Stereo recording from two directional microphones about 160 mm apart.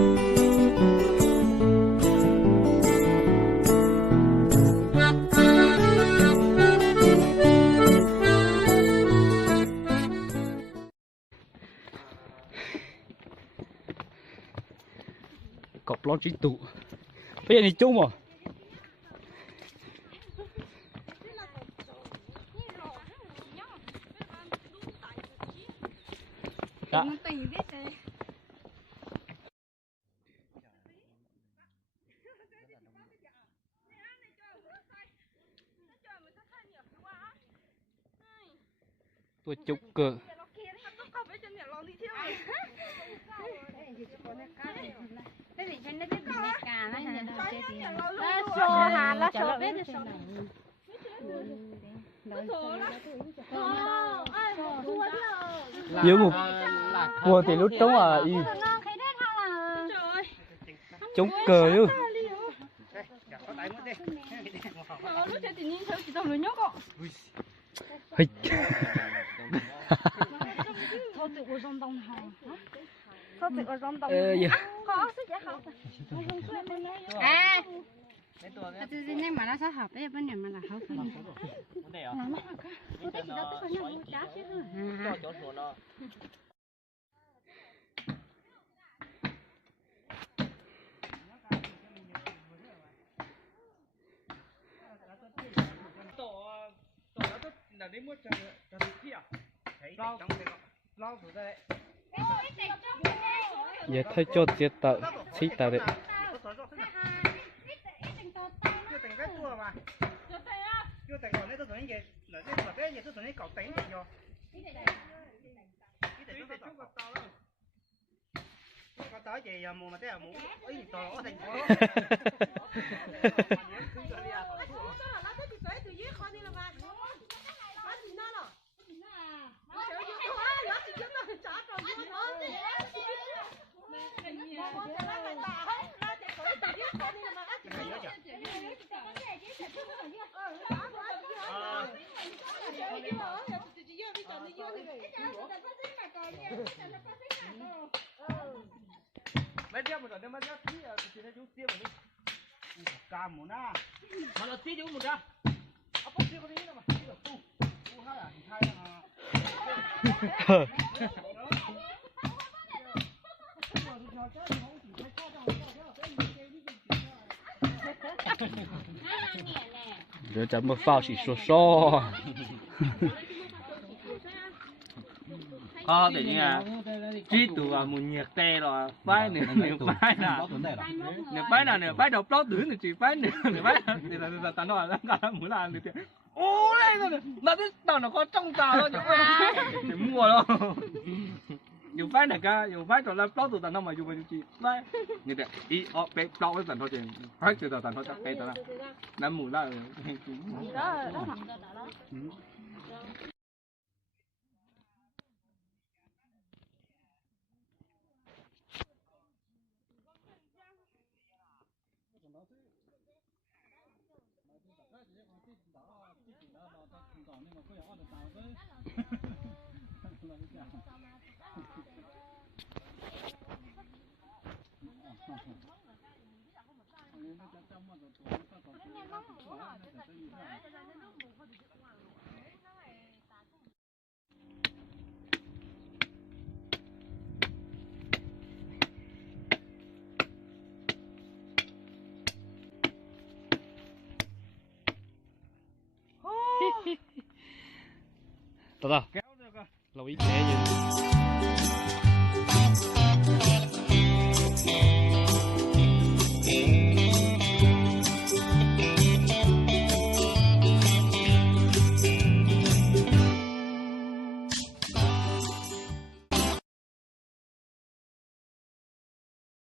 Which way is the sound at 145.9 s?
60° left (ahead or behind).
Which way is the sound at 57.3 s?
10° left (ahead or behind).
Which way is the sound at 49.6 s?
45° left (ahead or behind).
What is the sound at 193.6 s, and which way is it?
A woman's voice, 25° left (ahead or behind).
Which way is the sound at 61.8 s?
40° right (ahead or behind).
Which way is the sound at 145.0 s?
65° left (ahead or behind).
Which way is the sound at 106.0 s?
50° left (ahead or behind).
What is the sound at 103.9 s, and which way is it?
Speech, 10° right (ahead or behind).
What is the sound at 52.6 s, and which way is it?
A woman's voice, 35° left (ahead or behind).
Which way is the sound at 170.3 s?
20° left (ahead or behind).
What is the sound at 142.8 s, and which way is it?
Hands, 25° left (ahead or behind).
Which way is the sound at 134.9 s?
15° left (ahead or behind).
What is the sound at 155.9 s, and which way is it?
Slap, 25° left (ahead or behind).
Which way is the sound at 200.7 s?
5° right (ahead or behind).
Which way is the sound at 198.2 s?
20° left (ahead or behind).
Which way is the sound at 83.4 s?
70° left (ahead or behind).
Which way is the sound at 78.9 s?
60° right (ahead or behind).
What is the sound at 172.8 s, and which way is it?
Speech, 40° left (ahead or behind).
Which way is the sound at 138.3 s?
50° left (ahead or behind).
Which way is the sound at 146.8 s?
65° left (ahead or behind).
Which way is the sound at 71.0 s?
40° left (ahead or behind).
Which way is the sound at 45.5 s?
20° left (ahead or behind).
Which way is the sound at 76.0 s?
40° left (ahead or behind).